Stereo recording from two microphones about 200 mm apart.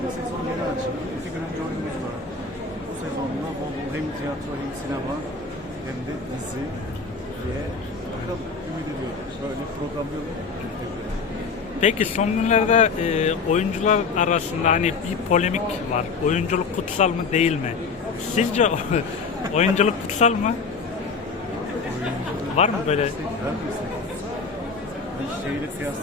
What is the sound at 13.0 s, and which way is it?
Speech, 35° left (ahead or behind).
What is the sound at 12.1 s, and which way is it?
Speech, 35° left (ahead or behind).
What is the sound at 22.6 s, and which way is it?
Speech, 35° left (ahead or behind).